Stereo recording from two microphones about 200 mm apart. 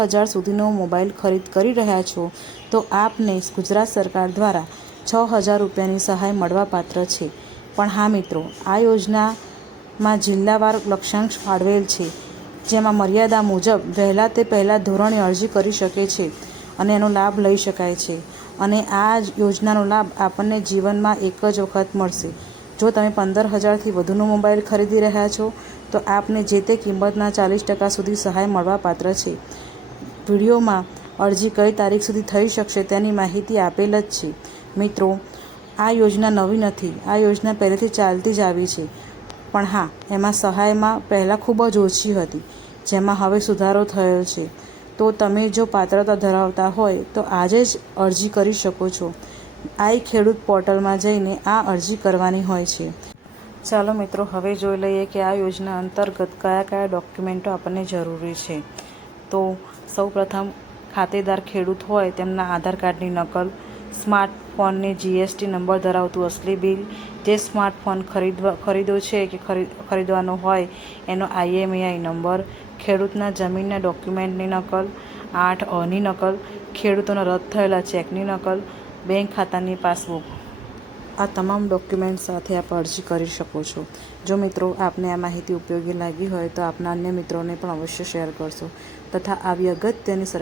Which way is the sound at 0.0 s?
20° right (ahead or behind).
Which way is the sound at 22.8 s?
20° right (ahead or behind).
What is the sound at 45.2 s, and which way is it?
Speech, 20° right (ahead or behind).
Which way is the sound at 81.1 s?
20° right (ahead or behind).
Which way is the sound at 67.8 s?
Centre (ahead or behind).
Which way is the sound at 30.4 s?
20° right (ahead or behind).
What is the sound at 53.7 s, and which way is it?
A woman's voice, 10° right (ahead or behind).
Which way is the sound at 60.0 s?
5° right (ahead or behind).